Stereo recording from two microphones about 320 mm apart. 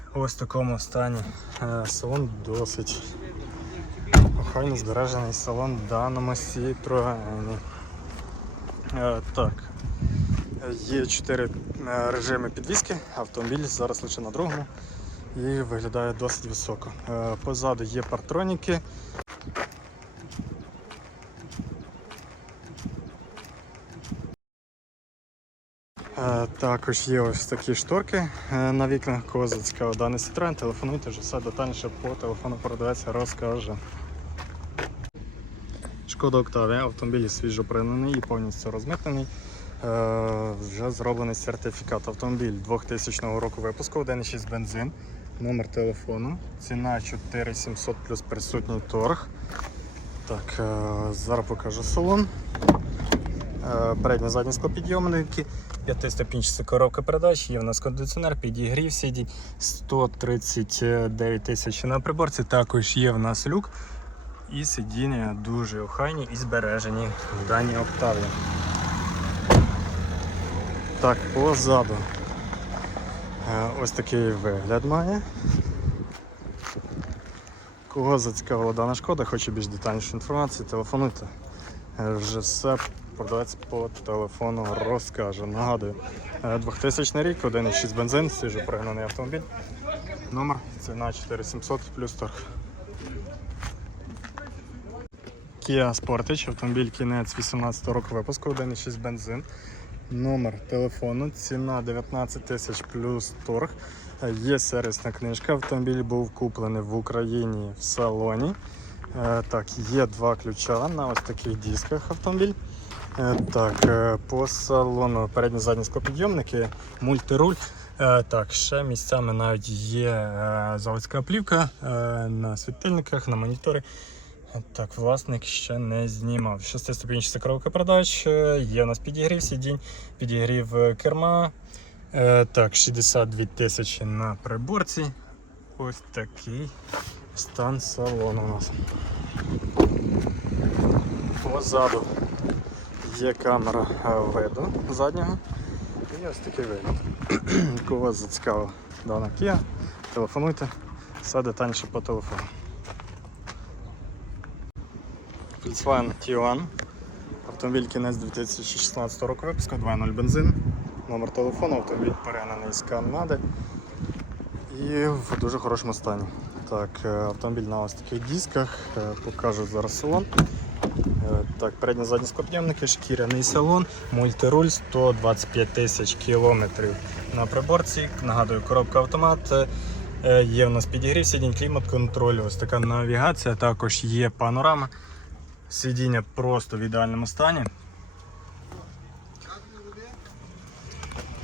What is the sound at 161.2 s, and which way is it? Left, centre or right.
Speech, centre.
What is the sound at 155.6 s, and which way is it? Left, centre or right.
Speech, centre.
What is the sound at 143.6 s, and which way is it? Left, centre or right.
Speech, centre.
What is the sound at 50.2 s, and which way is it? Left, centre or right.
Speech, centre.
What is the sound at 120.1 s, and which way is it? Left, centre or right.
Speech, centre.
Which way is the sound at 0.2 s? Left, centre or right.
Centre.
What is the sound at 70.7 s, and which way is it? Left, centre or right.
Vehicle, right.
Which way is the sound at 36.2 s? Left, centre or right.
Left.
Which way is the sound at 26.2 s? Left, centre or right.
Centre.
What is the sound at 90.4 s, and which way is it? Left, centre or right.
Speech, centre.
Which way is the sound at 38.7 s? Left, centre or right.
Centre.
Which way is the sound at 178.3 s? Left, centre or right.
Centre.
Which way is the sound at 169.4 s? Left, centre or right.
Centre.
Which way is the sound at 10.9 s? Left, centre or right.
Centre.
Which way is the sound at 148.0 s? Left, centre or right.
Centre.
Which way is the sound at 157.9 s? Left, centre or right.
Centre.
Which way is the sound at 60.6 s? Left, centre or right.
Centre.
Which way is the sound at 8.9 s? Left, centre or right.
Centre.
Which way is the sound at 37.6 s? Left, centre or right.
Left.